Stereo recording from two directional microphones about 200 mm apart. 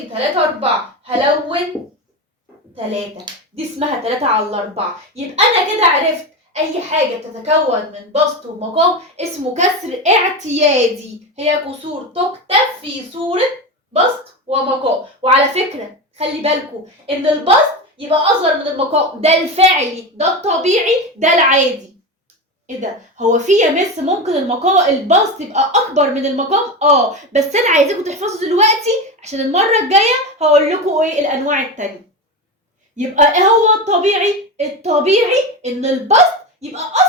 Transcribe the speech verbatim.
تلاتة أربعة هلون تلاتة، دي اسمها تلاتة على أربعة. يبقى أنا كده عرفت أي حاجة بتتكون من بسط ومقام اسمه كسر اعتيادي، هي كسور تكتب في صورة بسط ومقام. وعلى فكرة خلي بالكم إن البسط يبقى أصغر من المقام، ده الفعلي، ده الطبيعي، ده العادي. ايه ده؟ هو في يا مس ممكن المقام البسط يبقى اكبر من المقام؟ اه، بس انا عايزاكم تحفظوا دلوقتي عشان المره الجايه هقول لكم ايه الانواع التانيه. يبقى ايه هو الطبيعي؟ الطبيعي ان البسط يبقى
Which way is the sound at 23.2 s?
35° right (ahead or behind).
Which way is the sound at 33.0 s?
35° right (ahead or behind).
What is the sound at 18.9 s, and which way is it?
Speech, 30° right (ahead or behind).